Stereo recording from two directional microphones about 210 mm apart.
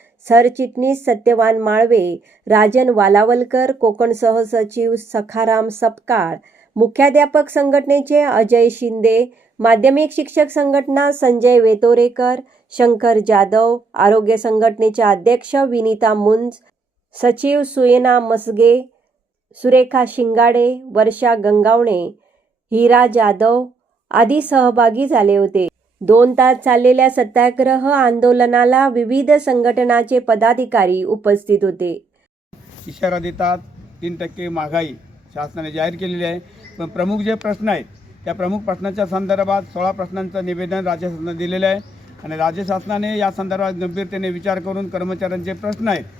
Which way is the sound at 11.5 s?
55° right (ahead or behind).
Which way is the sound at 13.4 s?
5° right (ahead or behind).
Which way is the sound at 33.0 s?
Centre (ahead or behind).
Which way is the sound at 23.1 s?
10° right (ahead or behind).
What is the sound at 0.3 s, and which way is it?
A woman's voice, 10° right (ahead or behind).